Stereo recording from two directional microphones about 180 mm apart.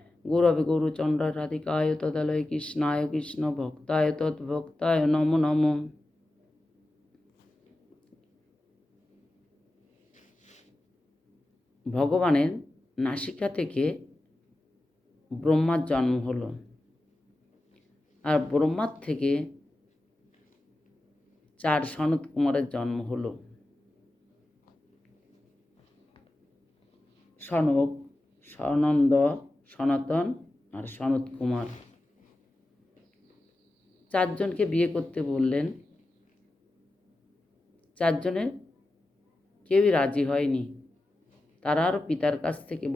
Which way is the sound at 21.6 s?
10° left (ahead or behind).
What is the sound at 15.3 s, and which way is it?
Speech, 5° left (ahead or behind).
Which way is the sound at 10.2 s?
40° left (ahead or behind).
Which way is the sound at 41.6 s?
5° left (ahead or behind).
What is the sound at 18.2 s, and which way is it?
Speech, 5° left (ahead or behind).